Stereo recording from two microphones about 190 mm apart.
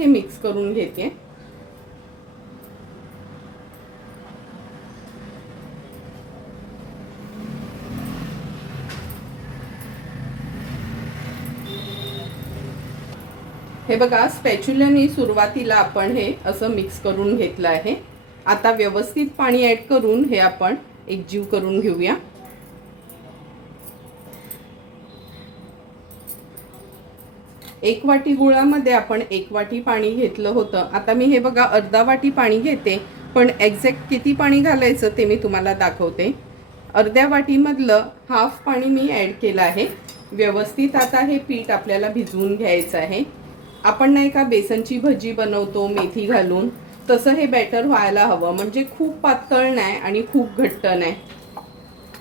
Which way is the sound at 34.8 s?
65° right (ahead or behind).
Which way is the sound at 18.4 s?
60° right (ahead or behind).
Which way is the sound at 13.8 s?
55° right (ahead or behind).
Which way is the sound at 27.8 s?
60° right (ahead or behind).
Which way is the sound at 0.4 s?
55° right (ahead or behind).